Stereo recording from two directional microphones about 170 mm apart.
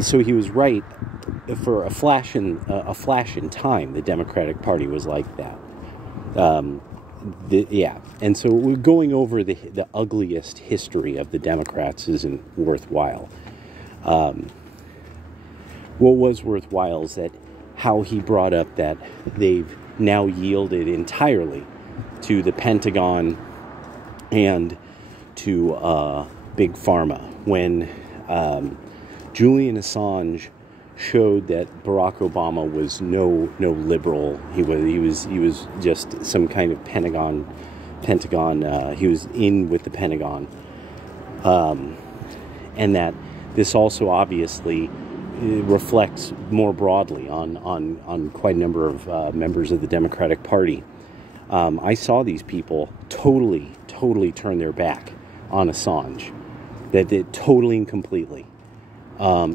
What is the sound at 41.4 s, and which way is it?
Speech, 30° right (ahead or behind).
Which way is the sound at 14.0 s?
35° right (ahead or behind).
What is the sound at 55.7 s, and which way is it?
Speech, 30° right (ahead or behind).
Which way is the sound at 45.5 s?
35° right (ahead or behind).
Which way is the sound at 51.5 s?
35° right (ahead or behind).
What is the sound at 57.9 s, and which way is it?
Speech, 50° right (ahead or behind).